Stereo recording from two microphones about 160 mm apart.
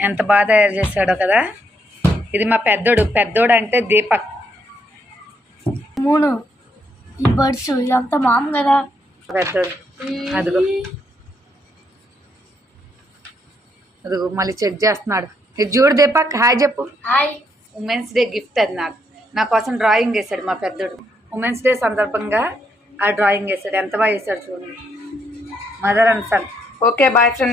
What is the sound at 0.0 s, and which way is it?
Speech, 10° right (ahead or behind).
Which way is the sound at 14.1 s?
25° right (ahead or behind).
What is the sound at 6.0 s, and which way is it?
Speech, 15° left (ahead or behind).